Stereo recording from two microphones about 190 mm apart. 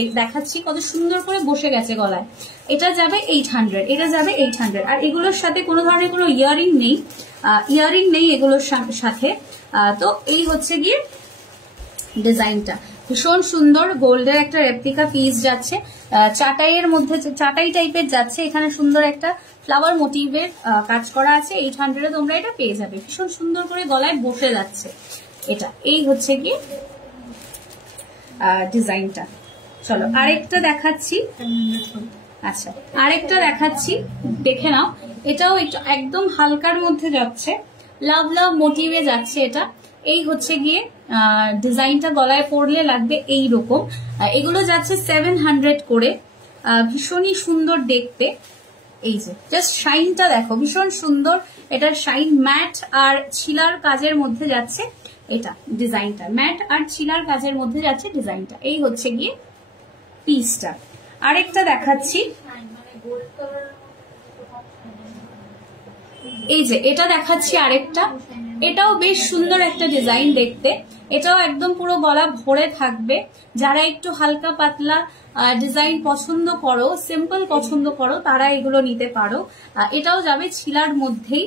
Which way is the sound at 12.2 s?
20° right (ahead or behind).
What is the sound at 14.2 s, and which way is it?
A woman's voice, 15° right (ahead or behind).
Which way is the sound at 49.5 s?
15° right (ahead or behind).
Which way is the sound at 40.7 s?
20° right (ahead or behind).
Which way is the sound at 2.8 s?
15° right (ahead or behind).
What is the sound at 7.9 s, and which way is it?
A woman's voice, 15° right (ahead or behind).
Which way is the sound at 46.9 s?
15° right (ahead or behind).